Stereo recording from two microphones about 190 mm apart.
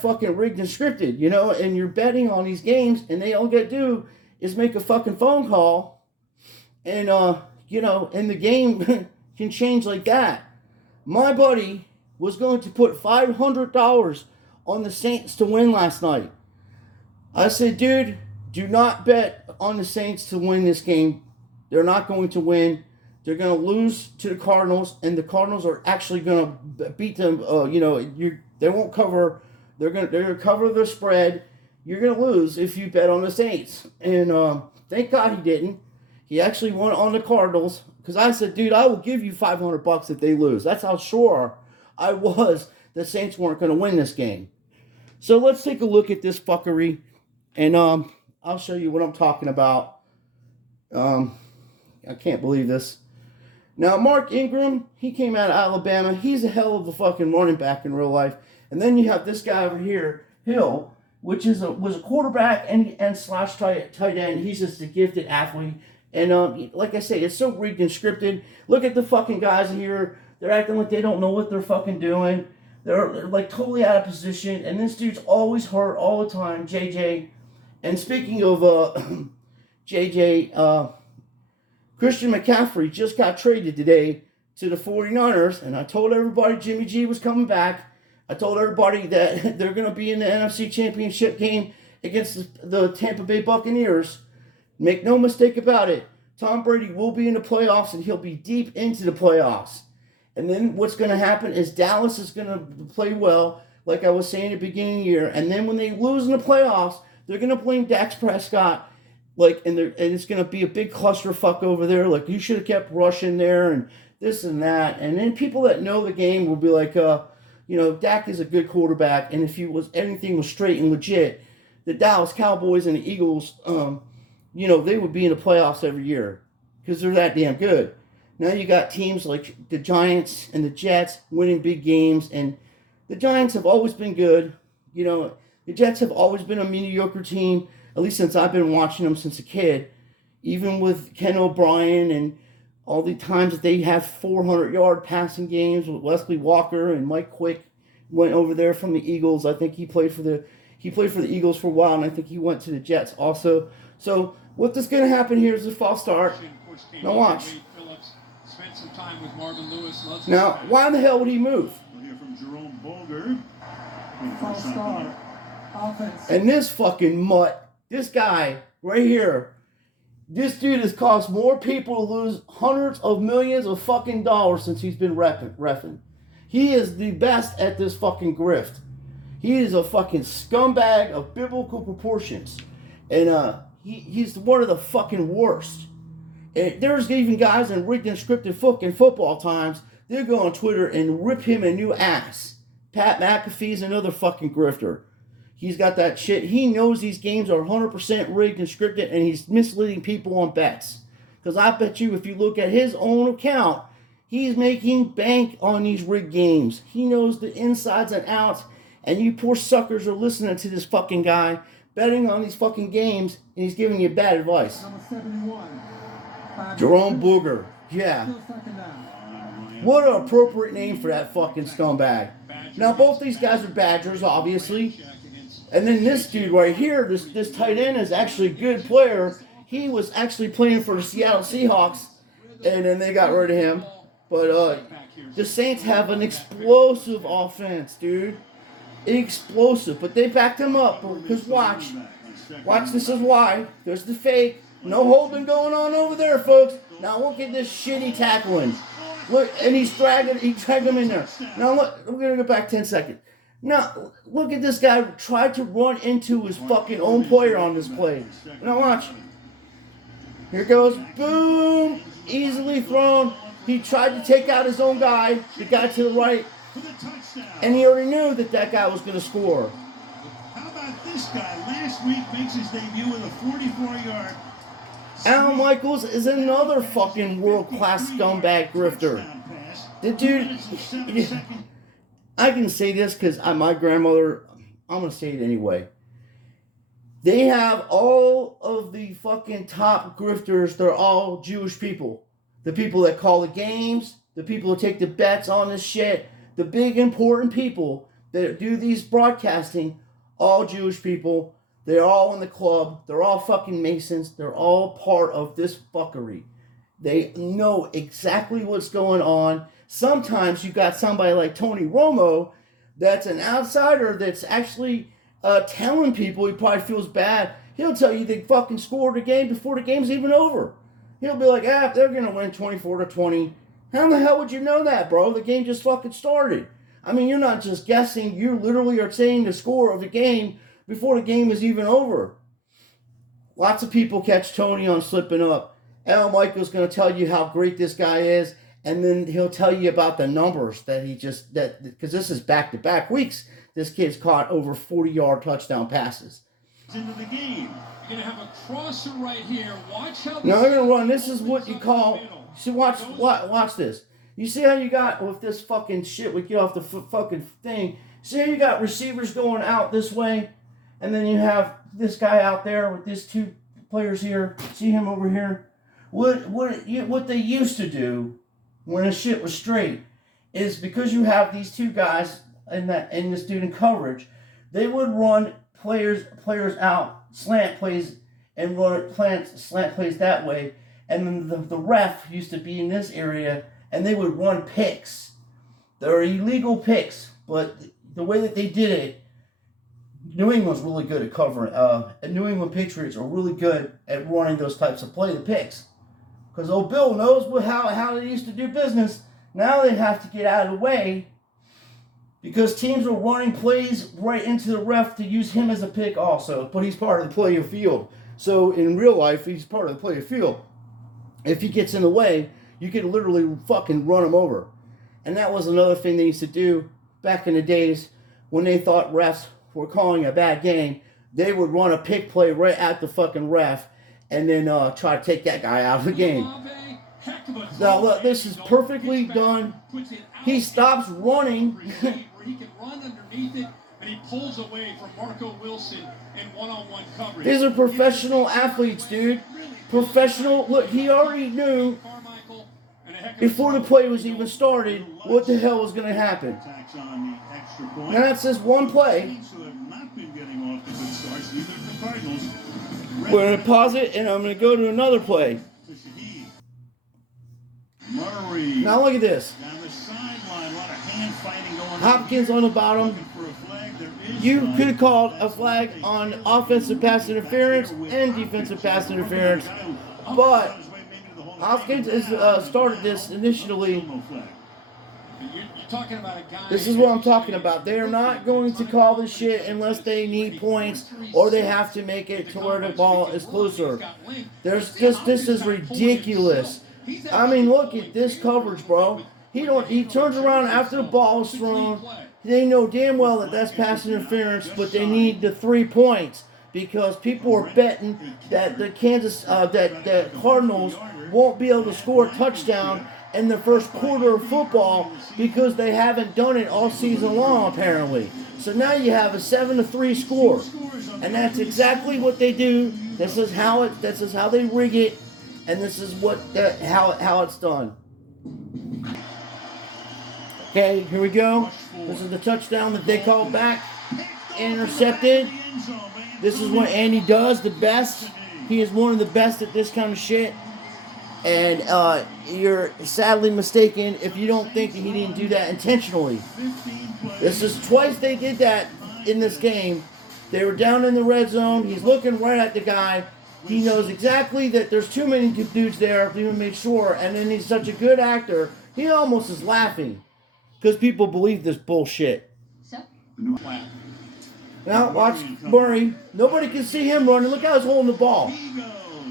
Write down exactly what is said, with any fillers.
fucking rigged and scripted, you know, and you're betting on these games, and they all get to do is make a fucking phone call, and, uh, you know, and the game can change like that. My buddy was going to put five hundred dollars on the Saints to win last night. I said, dude, do not bet on the Saints to win this game. They're not going to win. They're going to lose to the Cardinals, and the Cardinals are actually going to beat them. Uh, you know, you they won't cover. They're going to they're going to cover the spread. You're going to lose if you bet on the Saints. And uh, thank God he didn't. He actually won on the Cardinals, because I said, dude, I will give you five hundred bucks if they lose. That's how sure I was the Saints weren't going to win this game. So let's take a look at this fuckery, and um, I'll show you what I'm talking about. Um, I can't believe this. Now, Mark Ingram, he came out of Alabama. He's a hell of a fucking running back in real life. And then you have this guy over here, Hill, which is a, was a quarterback and, and slash tight, tight end. He's just a gifted athlete. And um, like I say, it's so rigged and scripted. Look at the fucking guys here. They're acting like they don't know what they're fucking doing. They're, they're like totally out of position. And this dude's always hurt all the time, J J. And speaking of uh, J J, uh, Christian McCaffrey just got traded today to the forty-niners. And I told everybody Jimmy G was coming back. I told everybody that they're going to be in the N F C Championship game against the, the Tampa Bay Buccaneers. Make no mistake about it. Tom Brady will be in the playoffs, and he'll be deep into the playoffs. And then what's going to happen is Dallas is going to play well, like I was saying at the beginning of the year. And then when they lose in the playoffs, they're going to blame Dak Prescott. Like, and, and it's going to be a big clusterfuck over there. Like, you should have kept rushing there and this and that. And then people that know the game will be like, uh, you know, Dak is a good quarterback. And if he was anything was straight and legit, the Dallas Cowboys and the Eagles, um, you know, they would be in the playoffs every year because they're that damn good. Now you got teams like the Giants and the Jets winning big games, and the Giants have always been good. You know, the Jets have always been a mediocre team, at least since I've been watching them since a kid. Even with Ken O'Brien and all the times that they have four hundred yard passing games with Wesley Walker and Mike Quick went over there from the Eagles. I think he played for the he played for the Eagles for a while, and I think he went to the Jets also. So what is going to happen here is a false start. Now watch. Now, why the hell would he move? We'll hear from Jerome Boger. False start. Offense. And this fucking mutt, this guy right here, this dude has caused more people to lose hundreds of millions of fucking dollars since he's been reffing. reffing. He is the best at this fucking grift. He is a fucking scumbag of biblical proportions. And uh, he, he's one of the fucking worst. And there's even guys in rigged and scripted fucking football times, they'll go on Twitter and rip him a new ass. Pat McAfee's another fucking grifter. He's got that shit. He knows these games are one hundred percent rigged and scripted, and he's misleading people on bets. Because I bet you if you look at his own account, he's making bank on these rigged games. He knows the insides and outs, and you poor suckers are listening to this fucking guy, betting on these fucking games, and he's giving you bad advice. Number seventy-one. Jerome Boger. Yeah. What an appropriate name for that fucking scumbag. Now, both these guys are Badgers, obviously. And then this dude right here, this, this tight end is actually a good player. He was actually playing for the Seattle Seahawks, and then they got rid of him. But uh, the Saints have an explosive offense, dude. Explosive. But they backed him up. Because watch. Watch, this is why. There's the fake. No holding going on over there, folks. Now look at this shitty tackling. Look, and he's dragging, he dragged him in there. Now look, we're gonna go back ten seconds. Now look at this guy try to run into his fucking own player on this play. Now watch. Here goes, boom, easily thrown. He tried to take out his own guy, the guy to the right, and he already knew that that guy was gonna score. How about this guy? Last week makes his debut with a forty-four yard. Al Michaels is another fucking world-class scumbag grifter. The dude, I can say this because my grandmother, I'm going to say it anyway. They have all of the fucking top grifters. They're all Jewish people. The people that call the games, the people who take the bets on this shit, the big important people that do these broadcasting, all Jewish people. They're all in the club. They're all fucking Masons. They're all part of this fuckery. They know exactly what's going on. Sometimes you got somebody like Tony Romo that's an outsider that's actually uh, telling people he probably feels bad. He'll tell you they fucking scored the game before the game's even over. He'll be like, ah, they're going to win twenty-four to twenty. How the hell would you know that, bro? The game just fucking started. I mean, you're not just guessing. You literally are saying the score of the game before the game is even over. Lots of people catch Tony on slipping up. Al Michaels going to tell you how great this guy is, and then he'll tell you about the numbers that he just, that because this is back-to-back weeks, this kid's caught over forty-yard touchdown passes. Into the game. You're going to have a crosser right here. Watch how now they're going to run. This is what you call, see, watch, watch, watch this. You see how you got, with this fucking shit, we get off the f- fucking thing. See how you got receivers going out this way, and then you have this guy out there with these two players here. See him over here? What what what they used to do when the shit was straight is because you have these two guys and that and this dude in coverage, they would run players players out, slant plays, and run plant slant plays that way. And then the, the ref used to be in this area, and they would run picks. They're illegal picks, but the way that they did it, New England's really good at covering. Uh, and New England Patriots are really good at running those types of play, the picks. Because old Bill knows what, how, how they used to do business. Now they have to get out of the way because teams are running plays right into the ref to use him as a pick also. But he's part of the play of field. So in real life, he's part of the play of field. If he gets in the way, you can literally fucking run him over. And that was another thing they used to do back in the days when they thought refs were calling a bad game. They would run a pick play right at the fucking ref and then uh, try to take that guy out of the game. Now, look, this is perfectly done. He stops running. He can run underneath it, and he pulls away from Marco Wilson in one-on-one coverage. These are professional athletes, dude. Professional. Look, he already knew before the play was even started what the hell was going to happen. Now, that's just one play. We're going to pause it, and I'm going to go to another play. Now look at this. Hopkins on the bottom. You could have called a flag on offensive pass interference and defensive pass interference, but Hopkins has uh, started this initially. This is what I'm talking about. They're not going to call this shit unless they need points or they have to make it to where the ball is closer. There's just this is ridiculous. I mean, look at this coverage, bro. He don't. He turns around after the ball is thrown. They know damn well that that's pass interference, but they need the three points because people are betting that the Kansas, uh, that the Cardinals won't be able to score a touchdown in the first quarter of football because they haven't done it all season long, apparently. So now you have a seven to three score, and that's exactly what they do. This is how it. This is how they rig it, and this is what uh, how how it's done. Okay, here we go. This is the touchdown that they called back, intercepted. This is what Andy does the best. He is one of the best at this kind of shit. And uh, you're sadly mistaken if you don't think that he didn't do that intentionally. This is twice they did that in this game. They were down in the red zone. He's looking right at the guy. He knows exactly that there's too many dudes there to even make sure. And then he's such a good actor, he almost is laughing because people believe this bullshit. Now watch Murray. Nobody can see him running. Look how he's holding the ball.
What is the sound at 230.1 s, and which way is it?
Speech, 45° right (ahead or behind).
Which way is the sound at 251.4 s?
15° right (ahead or behind).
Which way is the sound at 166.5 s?
45° right (ahead or behind).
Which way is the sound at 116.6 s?
45° right (ahead or behind).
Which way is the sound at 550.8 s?
40° right (ahead or behind).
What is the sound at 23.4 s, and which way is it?
Speech, 45° right (ahead or behind).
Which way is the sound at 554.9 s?
45° right (ahead or behind).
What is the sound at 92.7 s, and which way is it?
Speech, 45° right (ahead or behind).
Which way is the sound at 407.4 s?
45° right (ahead or behind).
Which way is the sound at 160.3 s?
50° right (ahead or behind).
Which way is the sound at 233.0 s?
50° right (ahead or behind).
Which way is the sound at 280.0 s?
50° right (ahead or behind).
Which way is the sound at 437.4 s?
45° right (ahead or behind).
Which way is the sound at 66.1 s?
45° right (ahead or behind).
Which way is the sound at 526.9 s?
40° right (ahead or behind).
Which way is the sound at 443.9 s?
45° right (ahead or behind).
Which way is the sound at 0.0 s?
45° right (ahead or behind).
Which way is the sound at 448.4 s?
50° right (ahead or behind).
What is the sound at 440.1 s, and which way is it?
Speech, 45° right (ahead or behind).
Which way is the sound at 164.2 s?
15° right (ahead or behind).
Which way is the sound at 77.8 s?
40° right (ahead or behind).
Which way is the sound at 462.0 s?
45° right (ahead or behind).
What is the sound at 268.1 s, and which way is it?
A man's voice, 50° right (ahead or behind).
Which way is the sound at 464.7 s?
40° right (ahead or behind).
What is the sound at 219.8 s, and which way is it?
Speech, 45° right (ahead or behind).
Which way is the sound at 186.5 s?
45° right (ahead or behind).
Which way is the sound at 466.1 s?
45° right (ahead or behind).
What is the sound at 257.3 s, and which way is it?
A man's voice, 45° right (ahead or behind).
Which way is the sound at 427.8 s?
45° right (ahead or behind).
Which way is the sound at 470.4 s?
50° right (ahead or behind).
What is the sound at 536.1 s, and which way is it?
Speech, 40° right (ahead or behind).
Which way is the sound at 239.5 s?
50° right (ahead or behind).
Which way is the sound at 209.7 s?
45° right (ahead or behind).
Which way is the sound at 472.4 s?
45° right (ahead or behind).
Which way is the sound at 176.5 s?
35° right (ahead or behind).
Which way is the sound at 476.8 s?
50° right (ahead or behind).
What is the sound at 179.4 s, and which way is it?
Speech, 40° right (ahead or behind).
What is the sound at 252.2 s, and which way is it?
Speech, 50° right (ahead or behind).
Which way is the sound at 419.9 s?
45° right (ahead or behind).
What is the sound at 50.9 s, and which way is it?
Speech, 55° right (ahead or behind).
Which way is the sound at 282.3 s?
50° right (ahead or behind).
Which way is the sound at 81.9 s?
45° right (ahead or behind).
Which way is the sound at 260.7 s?
50° right (ahead or behind).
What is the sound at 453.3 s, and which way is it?
Speech, 35° right (ahead or behind).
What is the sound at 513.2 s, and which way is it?
Speech, 40° right (ahead or behind).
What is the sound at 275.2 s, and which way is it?
A man's voice, 45° right (ahead or behind).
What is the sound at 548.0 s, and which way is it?
Speech, 45° right (ahead or behind).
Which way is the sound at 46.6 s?
45° right (ahead or behind).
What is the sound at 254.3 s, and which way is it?
Speech, 45° right (ahead or behind).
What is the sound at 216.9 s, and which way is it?
Speech, 45° right (ahead or behind).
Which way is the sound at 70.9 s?
5° right (ahead or behind).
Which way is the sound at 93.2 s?
45° right (ahead or behind).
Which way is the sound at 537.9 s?
50° right (ahead or behind).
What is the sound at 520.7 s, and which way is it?
Speech, 35° right (ahead or behind).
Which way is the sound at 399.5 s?
15° right (ahead or behind).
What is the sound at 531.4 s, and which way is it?
Speech, 25° right (ahead or behind).